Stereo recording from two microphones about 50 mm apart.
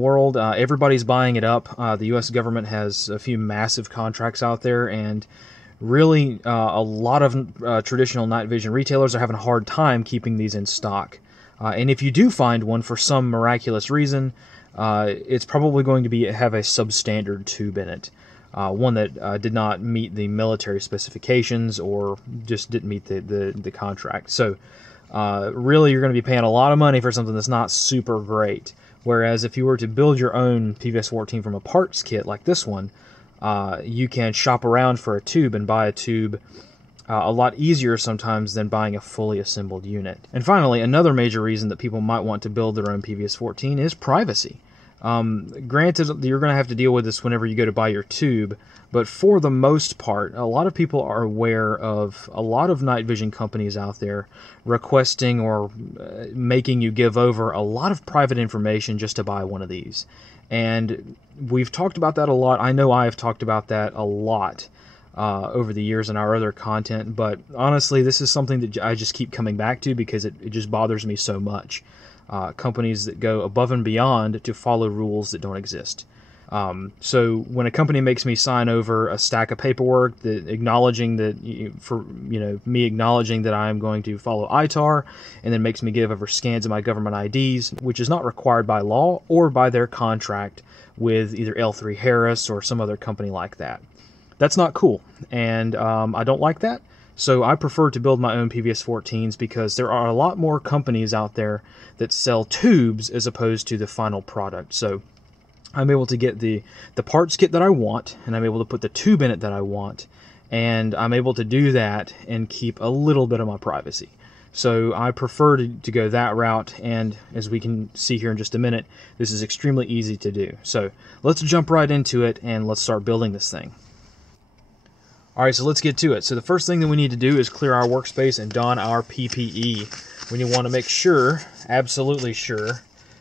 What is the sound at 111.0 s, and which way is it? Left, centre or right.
Speech, centre.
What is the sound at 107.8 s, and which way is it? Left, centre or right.
Speech, left.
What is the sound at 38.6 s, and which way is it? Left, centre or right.
Speech, centre.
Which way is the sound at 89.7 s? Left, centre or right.
Centre.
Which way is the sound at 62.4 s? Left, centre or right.
Centre.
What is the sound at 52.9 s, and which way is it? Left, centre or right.
Speech, centre.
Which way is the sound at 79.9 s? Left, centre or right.
Left.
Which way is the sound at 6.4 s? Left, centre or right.
Centre.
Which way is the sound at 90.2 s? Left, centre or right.
Centre.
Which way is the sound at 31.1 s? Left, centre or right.
Left.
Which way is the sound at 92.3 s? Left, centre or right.
Centre.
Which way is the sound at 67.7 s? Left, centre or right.
Centre.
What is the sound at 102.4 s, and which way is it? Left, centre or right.
Speech, centre.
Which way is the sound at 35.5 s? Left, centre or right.
Centre.